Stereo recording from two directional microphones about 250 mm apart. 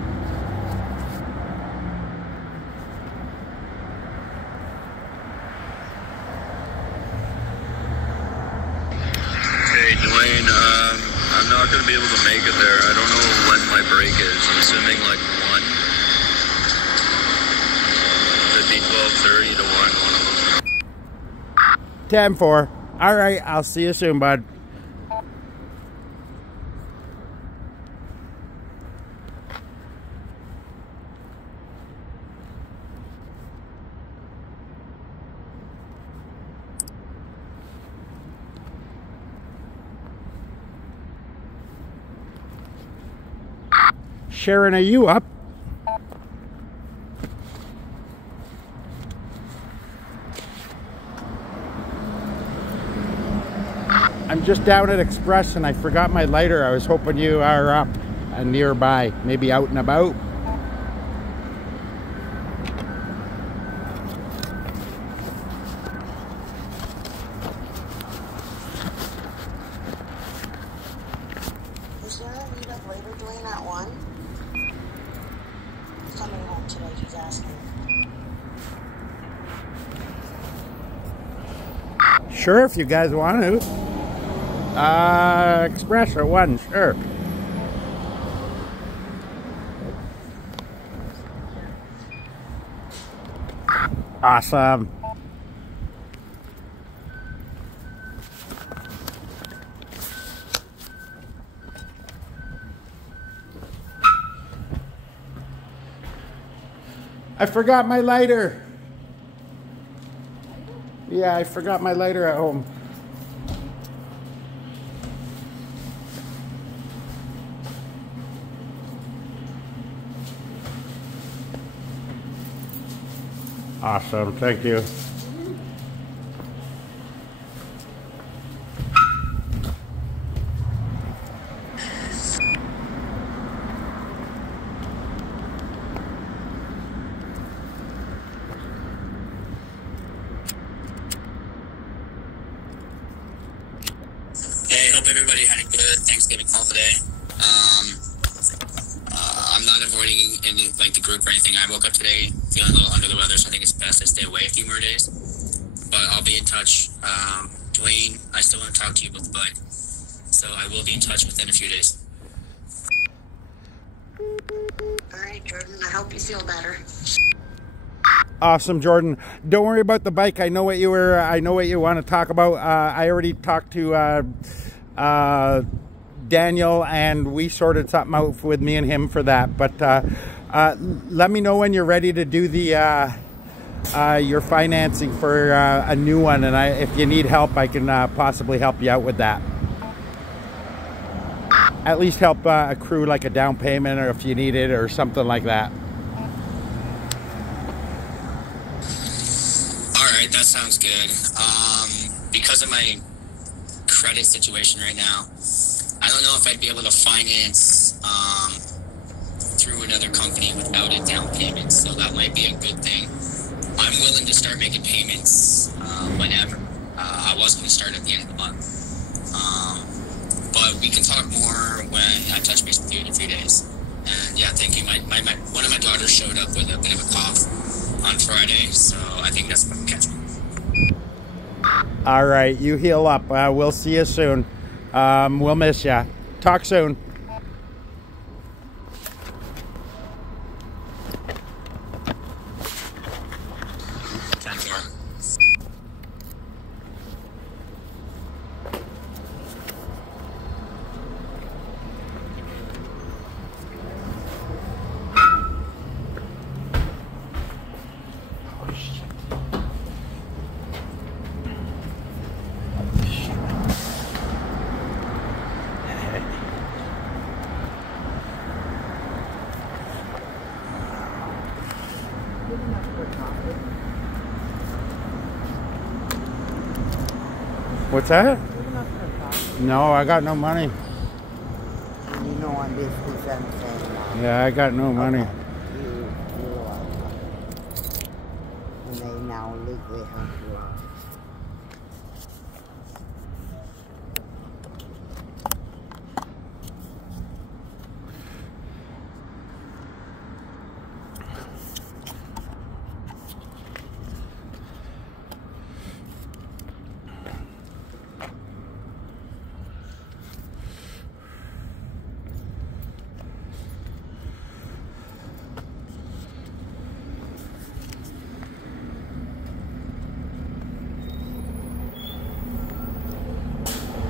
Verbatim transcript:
Dwayne, um, I'm not going to be able to make it there. I don't know when my break is. I'm assuming like one. Could be twelve thirty to one, one of them. ten four. All right, I'll see you soon, bud. Sharon, are you up? I'm just down at Express and I forgot my lighter. I was hoping you are up and nearby, maybe out and about. Is there a meetup later, Dwayne, at one? Coming home today, he's asking. Sure, if you guys want to. Uh, Express or one, sure. Awesome. I forgot my lighter. Yeah, I forgot my lighter at home. Awesome, thank you. Hey, hope everybody had a good Thanksgiving holiday. Um, uh, I'm not avoiding any, like, the group or anything. I woke up today feeling a little under the weather, so I think it's best I stay away a few more days. But I'll be in touch. Um, Dwayne, I still want to talk to you about the bike. So I will be in touch within a few days. All right, Jordan, I hope you feel better. Awesome, Jordan. Don't worry about the bike. I know what you were. I know what you want to talk about. Uh, I already talked to uh, uh, Daniel, and we sorted something out with me and him for that. But uh, uh, let me know when you're ready to do the uh, uh, your financing for uh, a new one, and I, if you need help, I can uh, possibly help you out with that. At least help uh, accrue like a down payment, or if you need it, or something like that. That sounds good. Um, because of my credit situation right now, I don't know if I'd be able to finance um, through another company without a down payment, so that might be a good thing. I'm willing to start making payments uh, whenever. Uh, I was going to start at the end of the month. Um, but we can talk more when I touch base with you in a few days. And yeah, thank you. My, my, my one of my daughters showed up with a bit of a cough on Friday, so I think that's what catch me. All right, you heal up. Uh, we'll see you soon. Um, we'll miss you. Talk soon. What's that? No, I got no money. You know I'm basically saying that. Yeah, I got no money. Okay. You, you are. And they now legally have you on.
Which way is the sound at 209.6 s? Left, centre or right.
Left.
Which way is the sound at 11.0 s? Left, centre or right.
Left.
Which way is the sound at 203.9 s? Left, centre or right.
Left.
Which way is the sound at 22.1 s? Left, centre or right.
Centre.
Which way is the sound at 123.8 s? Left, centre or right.
Centre.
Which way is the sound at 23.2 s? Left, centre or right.
Centre.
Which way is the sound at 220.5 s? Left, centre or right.
Left.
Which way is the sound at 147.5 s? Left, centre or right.
Left.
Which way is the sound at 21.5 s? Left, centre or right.
Left.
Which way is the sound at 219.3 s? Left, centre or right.
Left.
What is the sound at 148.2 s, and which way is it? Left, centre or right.
Music, left.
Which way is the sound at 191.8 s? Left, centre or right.
Centre.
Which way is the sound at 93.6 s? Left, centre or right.
Centre.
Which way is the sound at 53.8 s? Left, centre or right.
Left.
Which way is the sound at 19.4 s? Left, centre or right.
Left.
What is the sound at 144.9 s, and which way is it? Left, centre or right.
Music, left.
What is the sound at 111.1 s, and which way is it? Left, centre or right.
Speech, centre.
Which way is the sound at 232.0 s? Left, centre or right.
Centre.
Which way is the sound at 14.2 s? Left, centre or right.
Left.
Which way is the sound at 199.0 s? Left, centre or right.
Left.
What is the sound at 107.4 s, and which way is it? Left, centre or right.
A man's voice, centre.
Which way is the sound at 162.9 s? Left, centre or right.
Left.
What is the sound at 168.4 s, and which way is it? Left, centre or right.
Speech, centre.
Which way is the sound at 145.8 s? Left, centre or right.
Left.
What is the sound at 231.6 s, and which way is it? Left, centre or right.
Fowl, left.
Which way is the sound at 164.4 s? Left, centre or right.
Left.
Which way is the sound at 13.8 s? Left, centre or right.
Left.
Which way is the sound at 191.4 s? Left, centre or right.
Left.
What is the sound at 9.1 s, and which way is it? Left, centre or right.
Sheep, left.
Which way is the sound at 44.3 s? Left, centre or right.
Centre.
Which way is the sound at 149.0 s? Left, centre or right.
Left.